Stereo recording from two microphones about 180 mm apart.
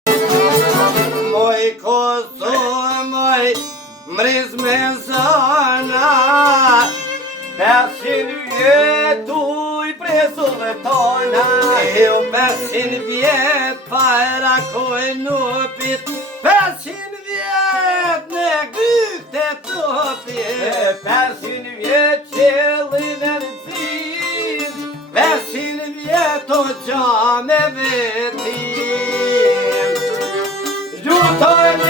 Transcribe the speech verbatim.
Ой, косо мой, мризме зона, Persin vietui presuvetona, eu persin viet para koinupit, persin viet ne gyktet upit, persin viet kjellinen fin, persin viet och jame vetin.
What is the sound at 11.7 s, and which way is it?
Music, 15° right (ahead or behind).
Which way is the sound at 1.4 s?
20° right (ahead or behind).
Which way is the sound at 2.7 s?
20° right (ahead or behind).